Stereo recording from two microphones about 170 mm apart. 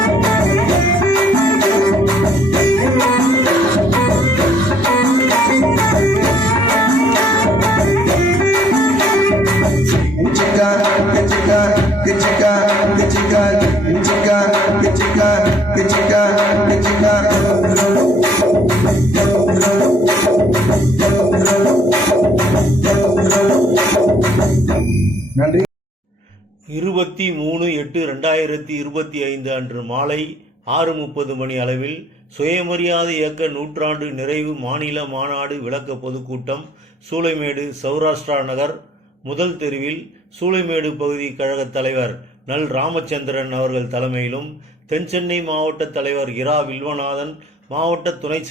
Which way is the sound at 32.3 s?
40° right (ahead or behind).